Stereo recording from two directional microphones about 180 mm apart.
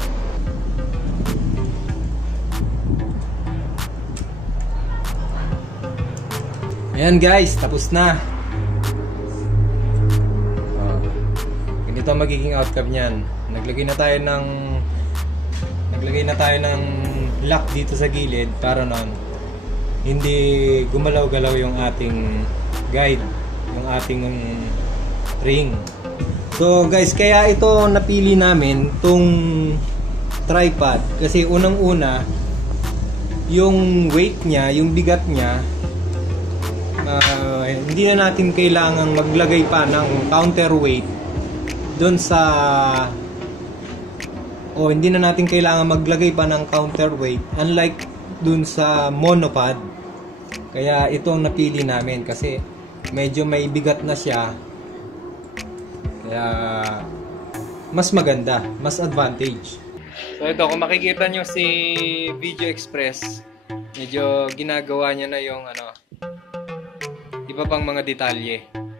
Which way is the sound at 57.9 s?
40° right (ahead or behind).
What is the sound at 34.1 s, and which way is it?
Speech, 40° right (ahead or behind).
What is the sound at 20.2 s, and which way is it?
Music, 40° right (ahead or behind).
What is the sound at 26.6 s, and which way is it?
Speech, 45° right (ahead or behind).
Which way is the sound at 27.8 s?
20° right (ahead or behind).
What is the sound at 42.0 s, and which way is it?
Speech, 35° right (ahead or behind).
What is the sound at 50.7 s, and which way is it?
A man's voice, 35° right (ahead or behind).